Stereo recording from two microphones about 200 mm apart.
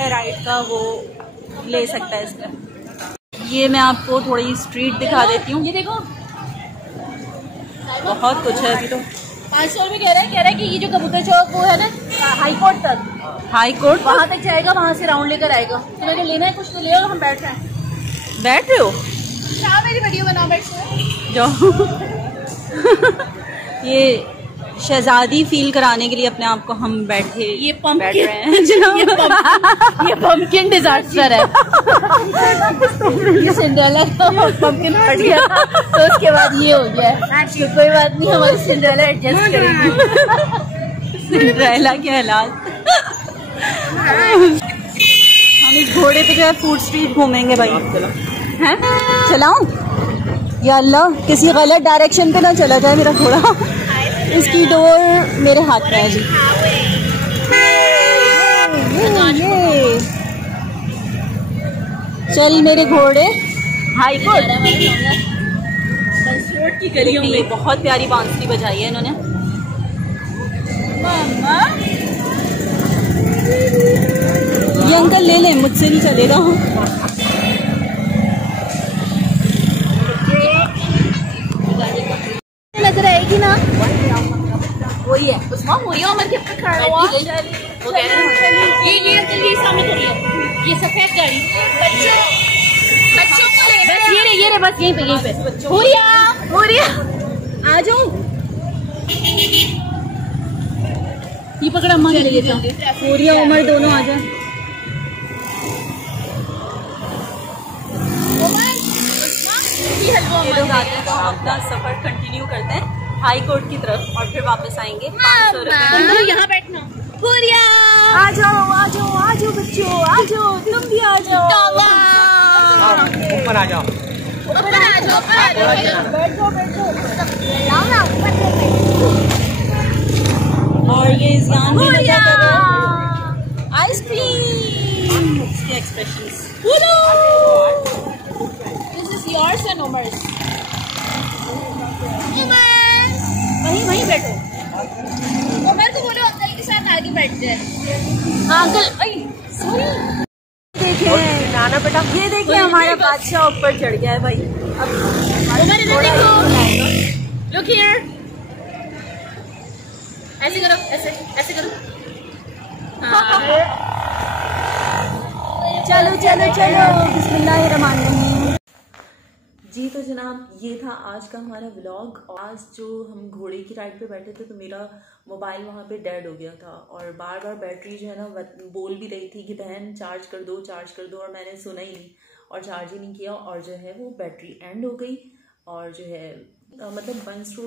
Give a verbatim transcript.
Ride का वो ले सकता है इसमें। ये मैं आपको थोड़ी स्ट्रीट दिखा देती हूँ। ये देखो बहुत कुछ है अभी तो। पाँच सौ रुपये कह रहा है कह रहा है कि ये जो कबूतर चौक वो है ना हाई कोर्ट तक, हाई कोर्ट वहाँ तक जाएगा, वहाँ से राउंड लेकर आएगा। तो मैंने लेना है कुछ तो ले, हम बैठ रहे हैं। बैठ रहे हो? क्या मेरी वीडियो बना बैठ जाओ। ये शहजादी फील कराने के लिए अपने आप को हम बैठे ये पंप बैठ रहे हैं। ये पंपकिन डिजास्टर है। सिंड्रेला का पंपकिन फट गया तो उसके बाद ये हो गया है। कोई बात नहीं, हमारी सिंड्रेला एडजस्ट करेगी। सिंड्रेला के हालात। हम इस घोड़े पे जो है फूड स्ट्रीट घूमेंगे भाई। हैं चलाऊं? या अल्लाह किसी गलत डायरेक्शन पे ना चला जाए मेरा घोड़ा। इसकी डोर मेरे हाथ में है जी। ये, ये। चल मेरे घोड़े। हाई कोर्ट की गलियों में बहुत प्यारी बांसुरी बजाई है इन्होंने। ये अंकल ले लें, मुझसे नहीं चलेगा। नजर आएगी ना वही है उस्मान, वही उम्र के ऊपर खड़ा हुआ। वो कह रहे हैं ये ये जल्दी सामने खड़ी है, ये सफेद गाड़ी बच्चों बच्चों को ले बस ये रे ये रे बस यहीं पे यहीं पे हुरिया हुरिया आ जाओ। ये पकड़ा अम्मा के लिए जाओ। हुरिया उमर दोनों आ जाए। ये लोग आते हैं तो हम अपना सफर कंटिन्यू करते हैं हाई कोर्ट की तरफ और फिर वापस आएंगे। पाँच सौ रुपये यहाँ बैठना। आ जाओ आ जाओ आ जाओ बच्चों आ जाओ, तुम भी आ जाओ। ऊपर आ जाओ ऊपर आ जाओ बैठ जाओ बैठ जाओ। और ये ज़ियान भी मजा कर रहा है। आइसक्रीम उसके expressions. This is yours and उमर्स। वहीं वहीं बैठो। उमर को बोलो अंकल के साथ आगे बैठ जाए। हाँ अंकल सॉरी। देखिए नाना बेटा, ये देखिए हमारा बादशाह ऊपर चढ़ गया है भाई। अब उमर इधर देखो, लुक हियर। ऐसे करो ऐसे ऐसे करो। हाँ। चलो चलो चलो बिस्मिल्लाहिर्रहमानिर्रहीम। जी तो जनाब ये था आज का हमारा व्लॉग। आज जो हम घोड़े की राइड पे बैठे थे तो मेरा मोबाइल वहाँ पे डेड हो गया था और बार बार बैटरी जो है ना बोल भी रही थी कि बहन चार्ज कर दो चार्ज कर दो, और मैंने सुना ही नहीं और चार्ज ही नहीं किया और जो है वो बैटरी एंड हो गई। और जो है मतलब बंस रोड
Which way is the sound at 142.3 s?
40° left (ahead or behind).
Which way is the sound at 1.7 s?
10° right (ahead or behind).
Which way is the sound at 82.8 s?
15° right (ahead or behind).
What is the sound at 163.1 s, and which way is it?
Speech, 25° right (ahead or behind).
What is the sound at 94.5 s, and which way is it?
A woman's voice, 10° right (ahead or behind).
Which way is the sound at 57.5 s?
55° left (ahead or behind).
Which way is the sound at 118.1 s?
10° right (ahead or behind).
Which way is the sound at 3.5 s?
5° right (ahead or behind).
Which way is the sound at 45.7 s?
60° left (ahead or behind).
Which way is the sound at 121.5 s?
25° left (ahead or behind).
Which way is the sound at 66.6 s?
60° right (ahead or behind).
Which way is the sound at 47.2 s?
10° left (ahead or behind).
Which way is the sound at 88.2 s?
50° right (ahead or behind).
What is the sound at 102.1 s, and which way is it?
A woman's voice, 40° left (ahead or behind).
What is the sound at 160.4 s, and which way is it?
A man's voice, 60° left (ahead or behind).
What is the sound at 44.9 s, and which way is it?
Vehicle, 35° left (ahead or behind).